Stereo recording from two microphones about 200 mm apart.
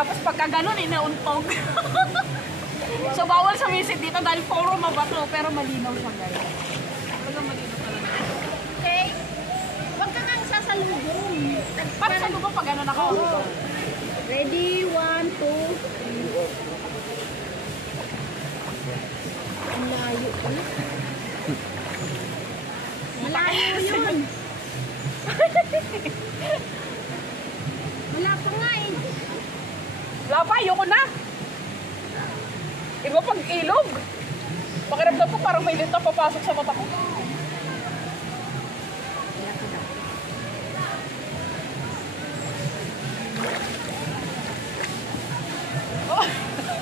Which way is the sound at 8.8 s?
50° left (ahead or behind).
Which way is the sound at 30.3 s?
10° right (ahead or behind).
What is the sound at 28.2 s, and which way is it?
Waterfall, 50° left (ahead or behind).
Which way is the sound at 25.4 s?
10° right (ahead or behind).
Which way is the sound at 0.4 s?
Centre (ahead or behind).